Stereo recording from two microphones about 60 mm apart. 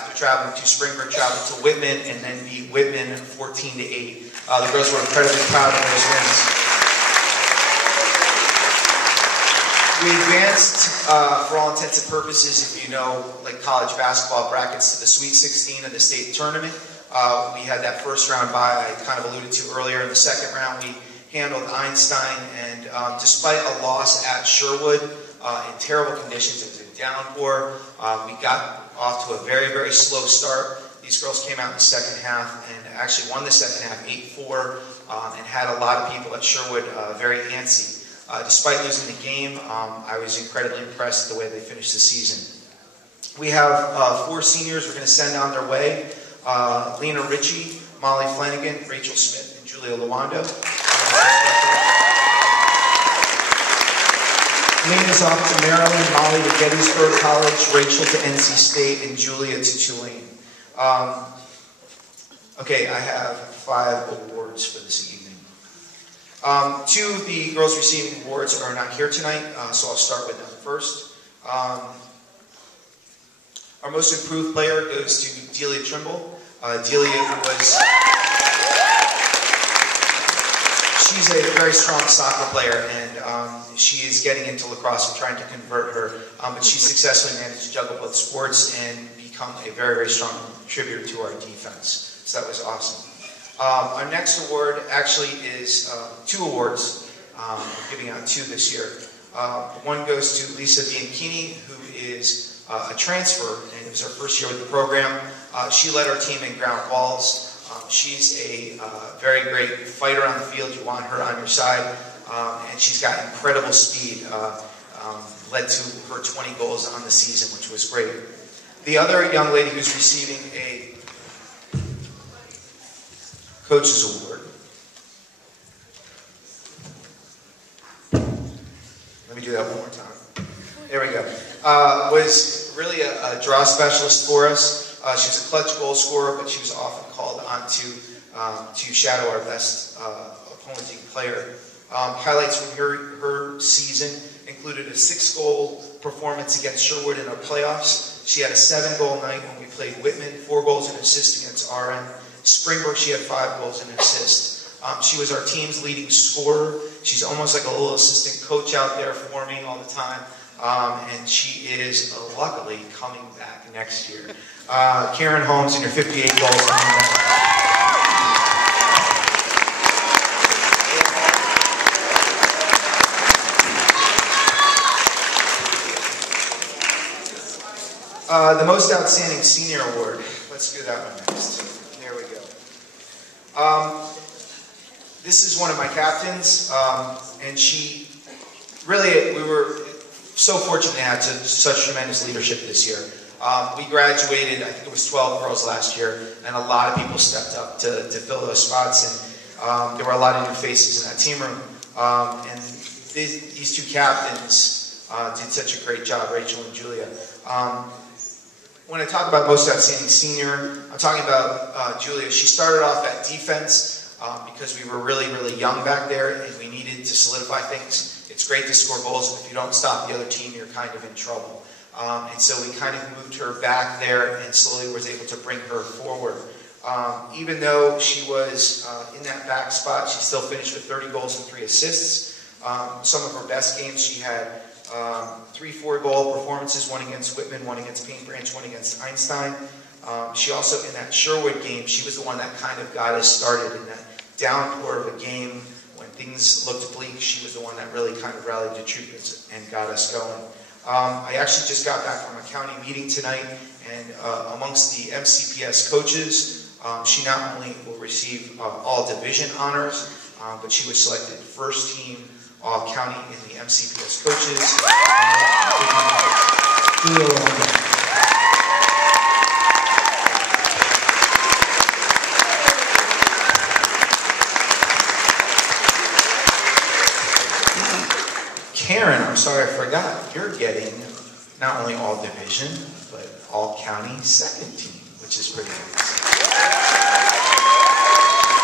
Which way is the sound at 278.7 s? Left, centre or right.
Left.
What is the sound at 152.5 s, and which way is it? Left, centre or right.
A man's voice, left.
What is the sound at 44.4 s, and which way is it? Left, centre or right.
A man's voice, left.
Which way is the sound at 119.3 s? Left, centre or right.
Left.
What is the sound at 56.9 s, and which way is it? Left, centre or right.
A man's voice, centre.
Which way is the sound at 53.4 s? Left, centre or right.
Centre.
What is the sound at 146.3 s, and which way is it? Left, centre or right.
A man's voice, left.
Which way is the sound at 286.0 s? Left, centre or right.
Centre.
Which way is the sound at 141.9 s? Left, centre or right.
Left.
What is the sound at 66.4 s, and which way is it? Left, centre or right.
Speech, left.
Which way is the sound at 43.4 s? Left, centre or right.
Left.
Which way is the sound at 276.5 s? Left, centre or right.
Centre.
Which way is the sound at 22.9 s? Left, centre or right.
Left.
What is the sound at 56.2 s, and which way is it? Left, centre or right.
Speech, centre.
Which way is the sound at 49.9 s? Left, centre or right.
Left.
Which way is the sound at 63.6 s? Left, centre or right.
Left.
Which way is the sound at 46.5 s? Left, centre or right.
Left.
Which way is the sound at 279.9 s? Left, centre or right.
Left.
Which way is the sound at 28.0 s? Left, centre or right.
Left.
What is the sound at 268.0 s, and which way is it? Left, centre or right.
Applause, right.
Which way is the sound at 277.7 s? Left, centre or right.
Centre.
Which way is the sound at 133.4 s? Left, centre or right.
Left.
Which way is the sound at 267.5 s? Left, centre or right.
Right.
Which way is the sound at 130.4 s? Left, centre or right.
Centre.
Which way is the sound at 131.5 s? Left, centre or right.
Left.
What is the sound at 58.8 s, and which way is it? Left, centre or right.
Speech, left.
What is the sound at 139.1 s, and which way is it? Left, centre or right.
A man's voice, centre.